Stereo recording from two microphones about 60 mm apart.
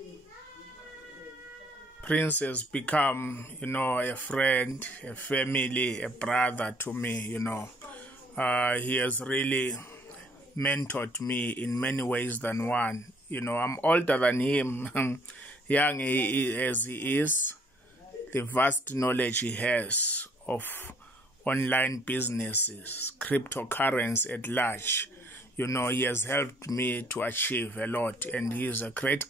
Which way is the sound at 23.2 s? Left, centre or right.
Left.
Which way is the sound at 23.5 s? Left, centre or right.
Left.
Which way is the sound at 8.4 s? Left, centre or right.
Left.